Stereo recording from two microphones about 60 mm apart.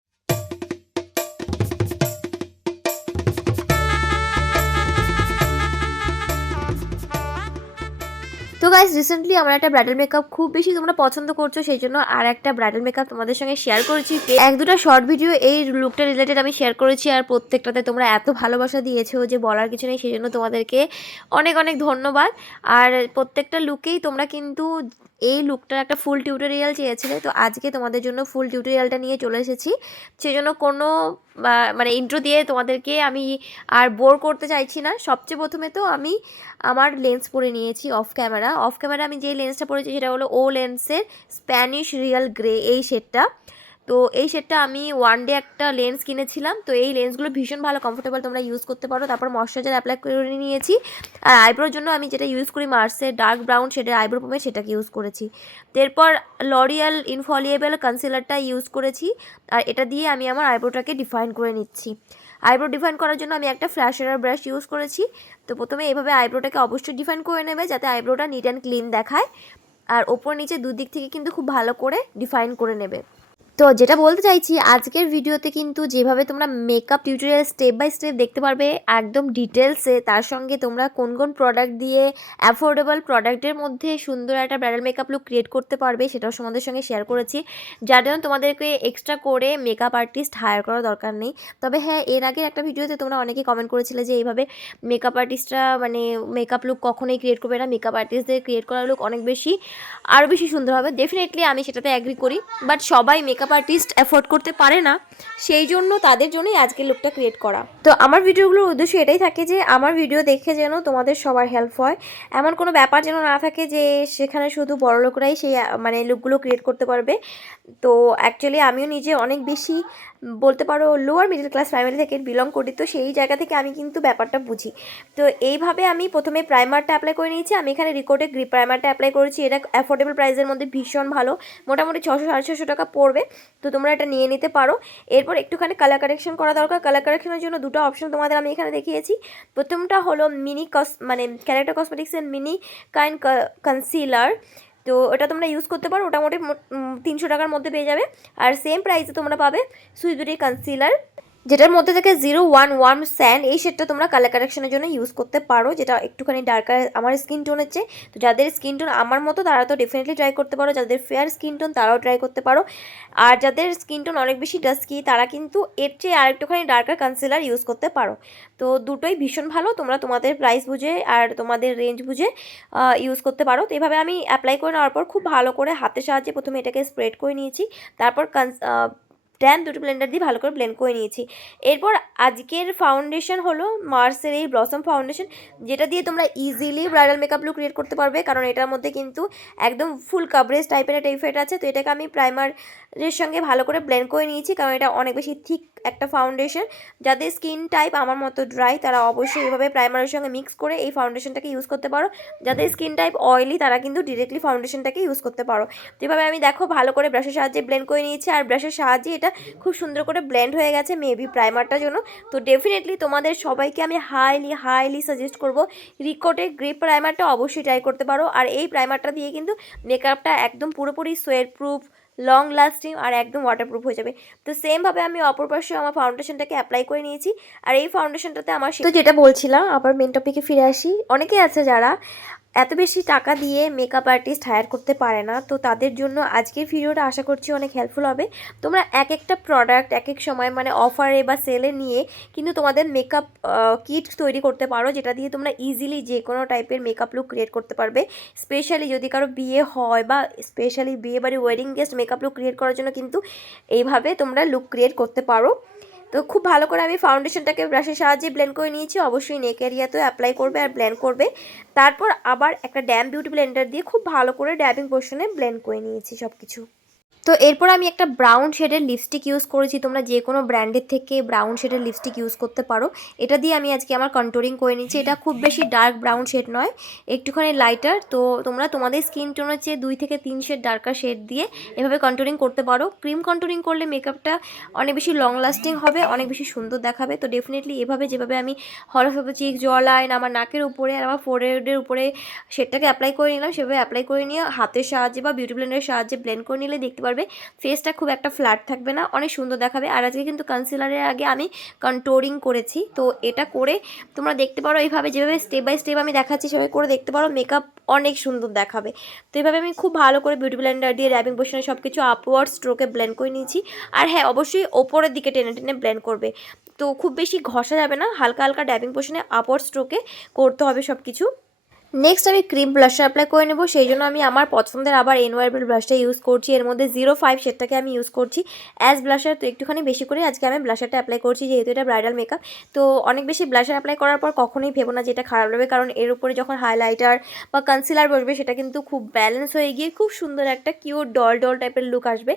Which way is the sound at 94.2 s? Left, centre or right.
Left.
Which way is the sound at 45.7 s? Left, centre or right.
Left.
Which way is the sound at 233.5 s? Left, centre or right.
Left.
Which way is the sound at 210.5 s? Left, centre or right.
Left.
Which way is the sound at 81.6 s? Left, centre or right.
Left.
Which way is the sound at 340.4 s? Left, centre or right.
Left.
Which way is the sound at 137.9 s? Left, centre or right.
Left.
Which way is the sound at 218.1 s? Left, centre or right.
Left.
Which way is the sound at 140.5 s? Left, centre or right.
Left.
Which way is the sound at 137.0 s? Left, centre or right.
Left.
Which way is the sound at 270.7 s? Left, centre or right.
Left.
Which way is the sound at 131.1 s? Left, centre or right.
Left.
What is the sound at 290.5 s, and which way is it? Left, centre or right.
Speech, left.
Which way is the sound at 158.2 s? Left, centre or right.
Left.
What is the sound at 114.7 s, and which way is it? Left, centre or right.
Speech, left.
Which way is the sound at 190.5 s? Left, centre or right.
Left.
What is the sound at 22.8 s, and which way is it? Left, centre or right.
A woman's voice, left.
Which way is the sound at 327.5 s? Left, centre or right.
Left.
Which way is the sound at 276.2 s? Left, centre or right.
Left.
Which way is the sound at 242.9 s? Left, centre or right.
Left.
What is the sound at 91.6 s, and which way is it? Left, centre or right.
A woman's voice, left.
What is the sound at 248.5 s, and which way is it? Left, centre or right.
Speech, left.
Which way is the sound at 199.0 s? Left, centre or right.
Left.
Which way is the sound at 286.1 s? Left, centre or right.
Left.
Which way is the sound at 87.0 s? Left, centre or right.
Left.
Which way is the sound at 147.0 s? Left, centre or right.
Left.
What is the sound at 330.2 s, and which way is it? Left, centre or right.
Speech, left.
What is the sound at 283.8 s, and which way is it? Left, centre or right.
A woman's voice, left.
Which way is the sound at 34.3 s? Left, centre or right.
Left.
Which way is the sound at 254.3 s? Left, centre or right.
Left.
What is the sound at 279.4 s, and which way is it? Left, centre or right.
Speech, left.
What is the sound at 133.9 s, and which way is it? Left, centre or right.
A woman's voice, left.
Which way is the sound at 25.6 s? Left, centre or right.
Centre.